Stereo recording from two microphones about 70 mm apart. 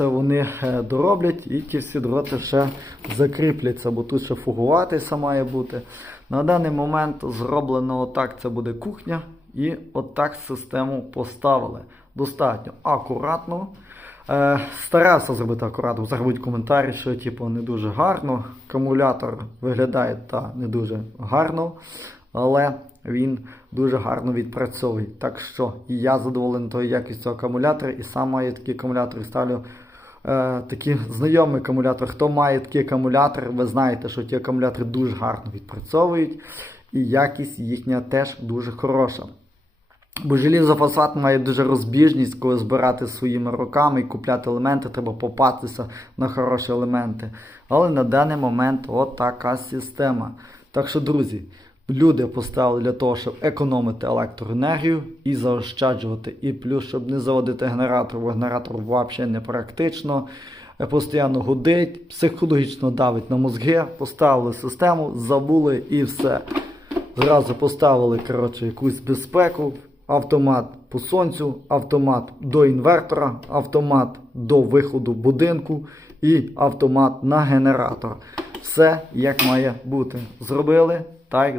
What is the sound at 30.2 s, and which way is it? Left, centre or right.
Speech, right.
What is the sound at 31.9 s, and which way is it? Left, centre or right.
Speech, right.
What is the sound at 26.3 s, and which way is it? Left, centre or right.
Speech, right.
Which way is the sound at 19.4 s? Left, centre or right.
Right.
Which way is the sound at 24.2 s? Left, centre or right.
Right.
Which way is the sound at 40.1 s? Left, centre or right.
Right.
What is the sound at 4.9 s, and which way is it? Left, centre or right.
Speech, right.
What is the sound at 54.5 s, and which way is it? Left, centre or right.
Speech, right.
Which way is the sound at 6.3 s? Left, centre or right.
Right.